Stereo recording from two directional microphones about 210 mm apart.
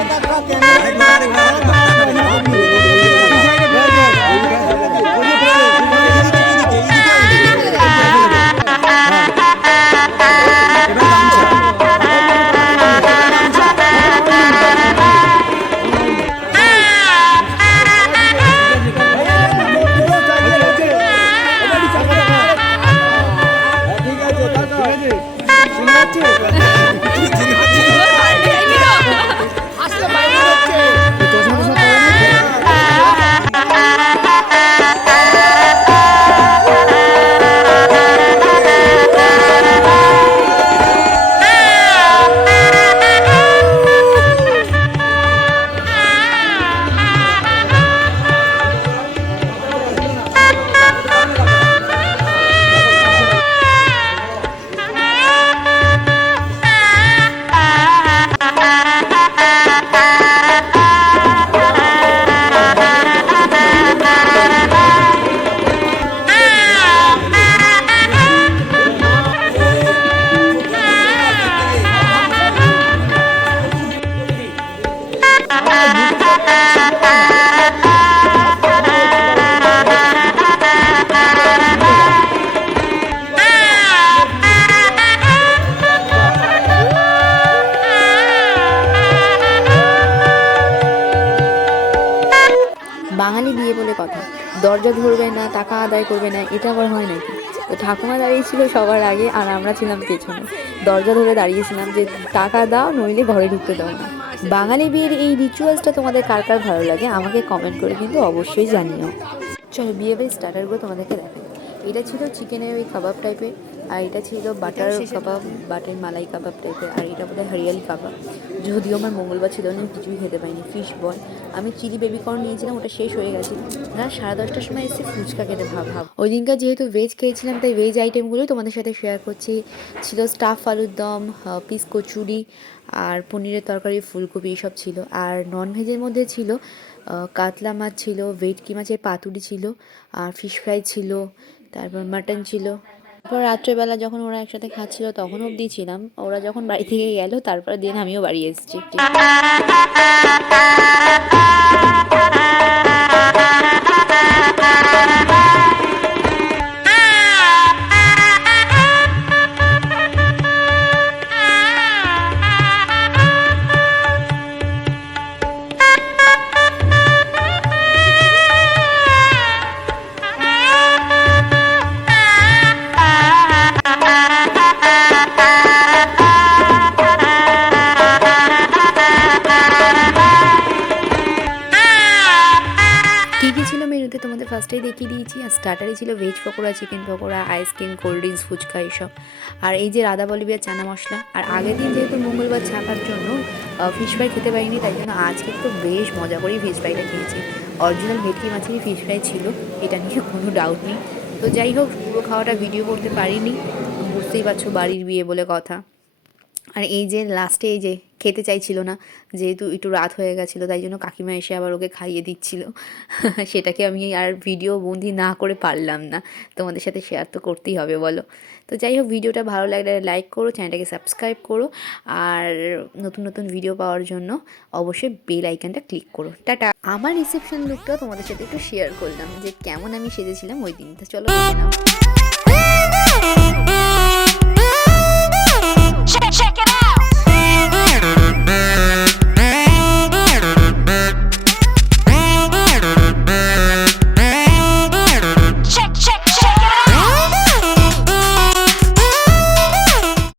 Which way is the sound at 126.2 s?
25° left (ahead or behind).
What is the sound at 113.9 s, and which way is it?
A woman's voice, 15° left (ahead or behind).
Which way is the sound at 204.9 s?
20° left (ahead or behind).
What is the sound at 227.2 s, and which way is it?
Speech, centre (ahead or behind).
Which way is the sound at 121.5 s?
20° left (ahead or behind).